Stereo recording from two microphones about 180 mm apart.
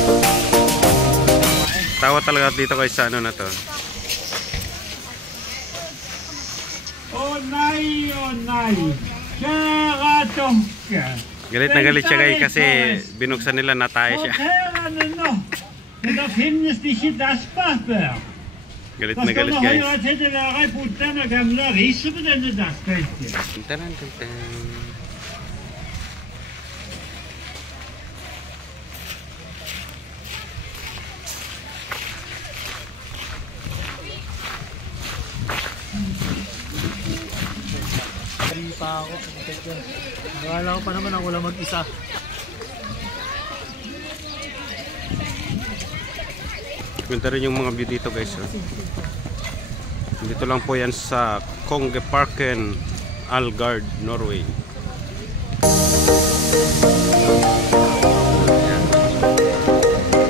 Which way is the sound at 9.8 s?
10° right (ahead or behind).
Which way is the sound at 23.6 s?
5° right (ahead or behind).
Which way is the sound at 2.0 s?
Centre (ahead or behind).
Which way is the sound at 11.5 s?
10° right (ahead or behind).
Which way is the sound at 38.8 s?
20° left (ahead or behind).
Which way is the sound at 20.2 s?
50° right (ahead or behind).